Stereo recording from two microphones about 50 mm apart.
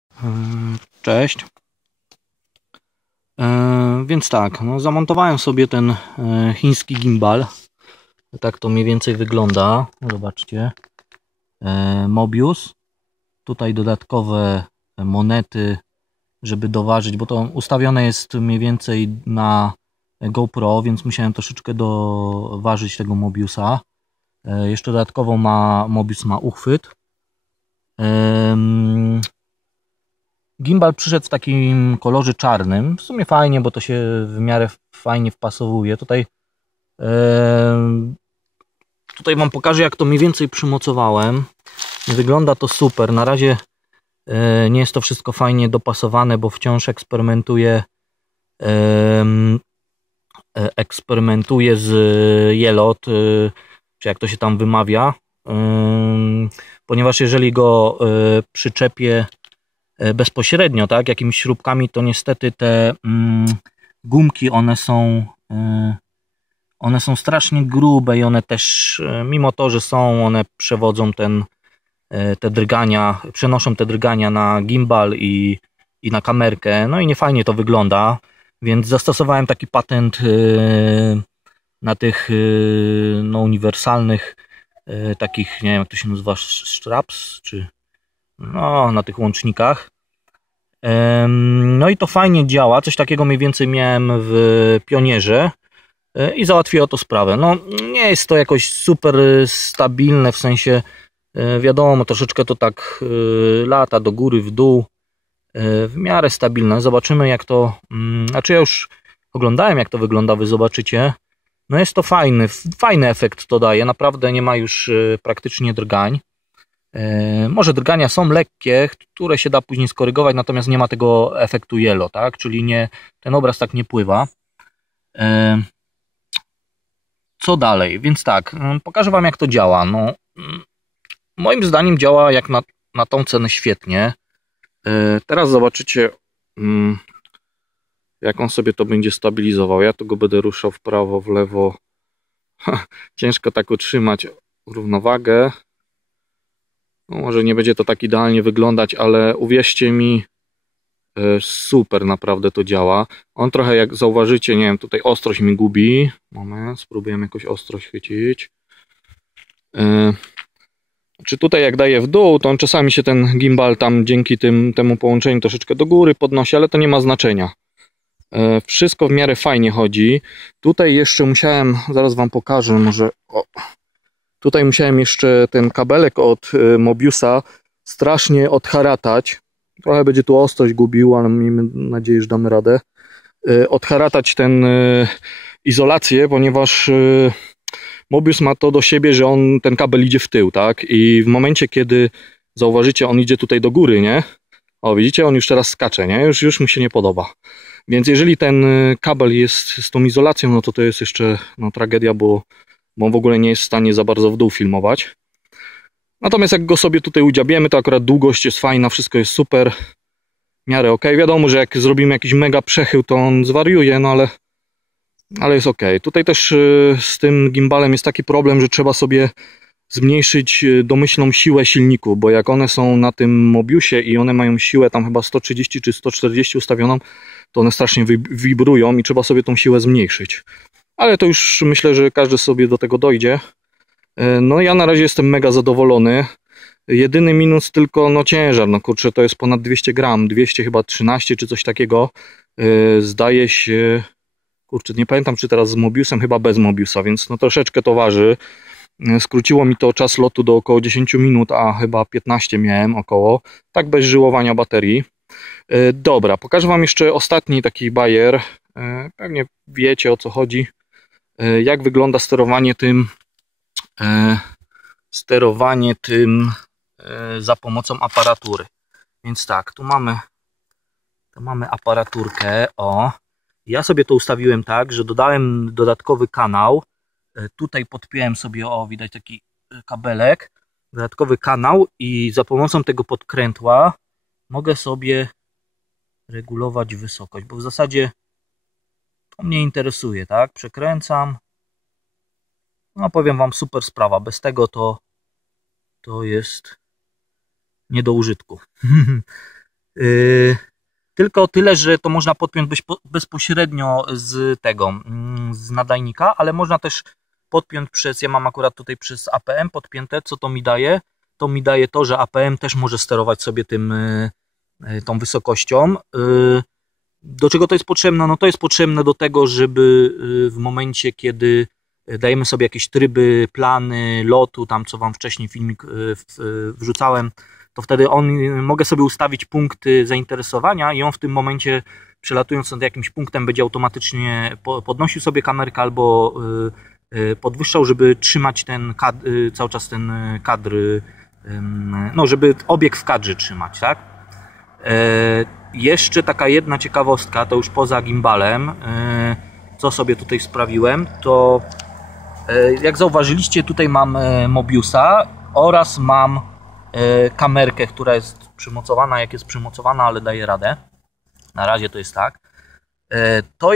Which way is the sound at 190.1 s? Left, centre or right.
Right.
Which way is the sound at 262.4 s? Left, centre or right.
Right.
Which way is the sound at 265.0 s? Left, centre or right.
Right.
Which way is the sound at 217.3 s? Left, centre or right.
Right.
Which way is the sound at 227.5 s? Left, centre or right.
Right.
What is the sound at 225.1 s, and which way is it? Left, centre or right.
Speech, right.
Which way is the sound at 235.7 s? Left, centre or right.
Right.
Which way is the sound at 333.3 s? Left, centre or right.
Right.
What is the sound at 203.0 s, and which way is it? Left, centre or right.
Speech, right.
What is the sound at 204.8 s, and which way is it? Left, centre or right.
Speech, right.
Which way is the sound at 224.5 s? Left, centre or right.
Right.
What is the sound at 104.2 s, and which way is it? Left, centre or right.
Speech, right.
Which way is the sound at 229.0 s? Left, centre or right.
Right.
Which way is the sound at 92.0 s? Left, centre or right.
Right.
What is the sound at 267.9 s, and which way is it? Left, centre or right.
Speech, centre.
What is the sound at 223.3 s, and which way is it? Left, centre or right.
Speech, right.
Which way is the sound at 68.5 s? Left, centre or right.
Right.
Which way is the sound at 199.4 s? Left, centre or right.
Right.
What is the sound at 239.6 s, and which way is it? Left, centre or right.
Speech, right.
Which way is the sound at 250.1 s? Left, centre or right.
Right.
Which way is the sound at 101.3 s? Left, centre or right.
Right.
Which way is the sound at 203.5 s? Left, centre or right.
Right.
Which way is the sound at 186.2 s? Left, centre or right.
Right.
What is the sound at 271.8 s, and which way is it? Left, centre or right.
Speech, right.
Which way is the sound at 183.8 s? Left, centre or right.
Right.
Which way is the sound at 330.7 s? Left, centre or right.
Right.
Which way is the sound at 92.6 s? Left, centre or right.
Right.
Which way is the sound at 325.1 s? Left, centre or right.
Centre.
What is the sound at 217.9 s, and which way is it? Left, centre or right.
Speech, right.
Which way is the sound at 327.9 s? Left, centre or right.
Right.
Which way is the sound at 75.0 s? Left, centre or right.
Centre.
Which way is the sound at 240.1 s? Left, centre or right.
Right.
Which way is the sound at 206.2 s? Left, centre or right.
Right.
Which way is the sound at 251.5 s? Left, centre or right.
Right.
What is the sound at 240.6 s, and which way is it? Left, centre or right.
Speech, right.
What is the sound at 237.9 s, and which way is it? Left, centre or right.
Speech, right.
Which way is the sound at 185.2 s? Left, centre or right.
Right.